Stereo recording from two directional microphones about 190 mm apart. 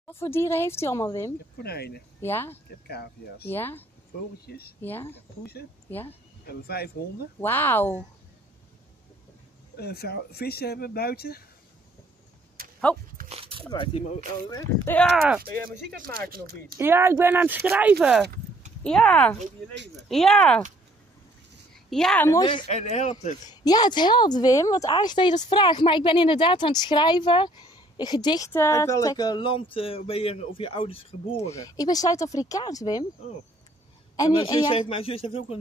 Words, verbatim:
Wat voor dieren heeft u allemaal, Wim? Ik heb konijnen. Ja? Ik heb cavia's. Ja? Vogeltjes. Ja? Ik heb poezen. Ja? We hebben vijf honden. Wauw. Uh, vissen hebben we buiten. Oh. Dan waait hij al weg. Ja. Ben jij muziek aan het maken of iets? Ja, ik ben aan het schrijven. Ja. Over je leven? Ja. Ja, mooi. En, en helpt het? Ja, het helpt, Wim. Wat aardig dat je dat vraagt. Maar ik ben inderdaad aan het schrijven. Gedichten. Uit welk land uh, ben je of je ouders geboren? Ik ben Zuid-Afrikaans, Wim. Oh. En, en mijn zus, en ja... heeft, mijn zus heeft ook een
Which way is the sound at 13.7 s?
25° left (ahead or behind).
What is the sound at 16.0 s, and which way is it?
Speech, 50° right (ahead or behind).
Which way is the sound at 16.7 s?
10° right (ahead or behind).